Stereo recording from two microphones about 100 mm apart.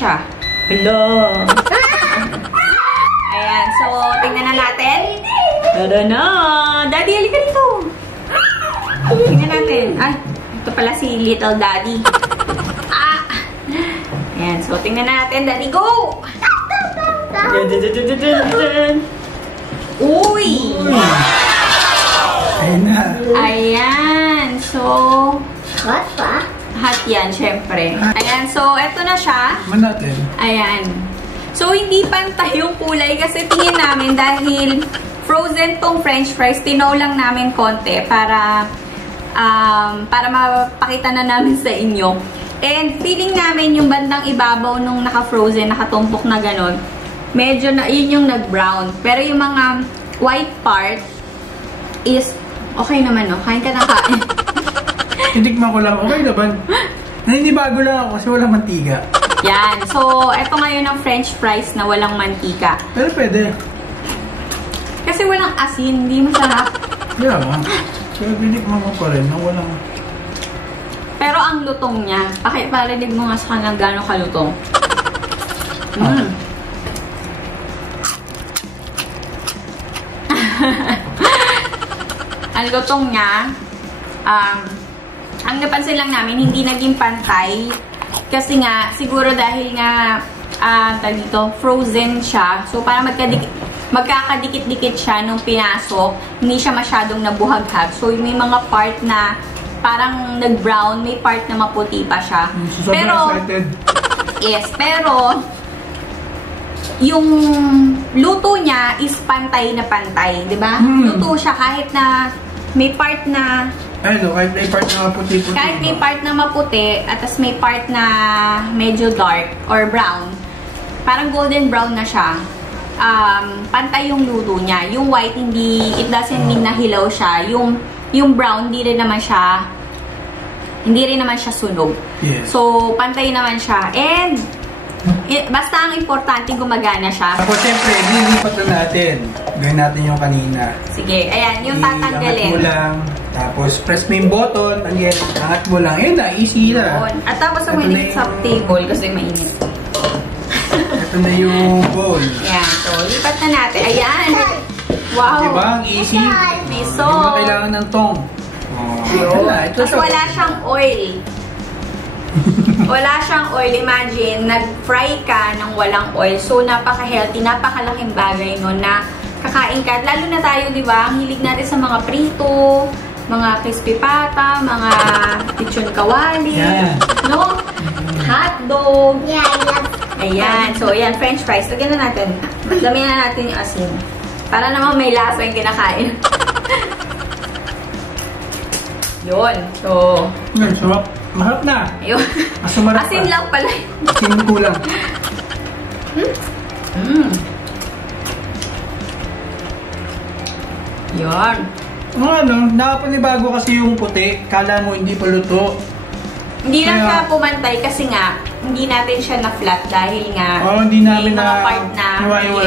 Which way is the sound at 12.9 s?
10° right (ahead or behind).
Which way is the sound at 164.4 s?
15° right (ahead or behind).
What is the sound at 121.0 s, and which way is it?
A woman's voice, 15° right (ahead or behind).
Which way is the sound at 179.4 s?
Centre (ahead or behind).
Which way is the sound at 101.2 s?
10° right (ahead or behind).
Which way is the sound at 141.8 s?
15° right (ahead or behind).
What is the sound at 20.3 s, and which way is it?
A woman's voice, 15° right (ahead or behind).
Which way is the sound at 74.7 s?
Centre (ahead or behind).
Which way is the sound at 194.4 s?
15° right (ahead or behind).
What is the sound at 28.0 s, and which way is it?
A woman's voice, 15° right (ahead or behind).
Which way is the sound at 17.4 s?
15° right (ahead or behind).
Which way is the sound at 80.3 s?
15° right (ahead or behind).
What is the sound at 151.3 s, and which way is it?
Speech, 15° right (ahead or behind).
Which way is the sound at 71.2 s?
15° right (ahead or behind).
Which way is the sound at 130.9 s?
15° right (ahead or behind).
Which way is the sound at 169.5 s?
15° right (ahead or behind).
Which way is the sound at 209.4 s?
10° right (ahead or behind).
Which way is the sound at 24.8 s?
15° right (ahead or behind).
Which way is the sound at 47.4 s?
15° right (ahead or behind).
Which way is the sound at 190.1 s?
15° right (ahead or behind).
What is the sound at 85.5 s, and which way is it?
A woman's voice, 10° right (ahead or behind).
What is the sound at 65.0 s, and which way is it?
A man's voice, 15° right (ahead or behind).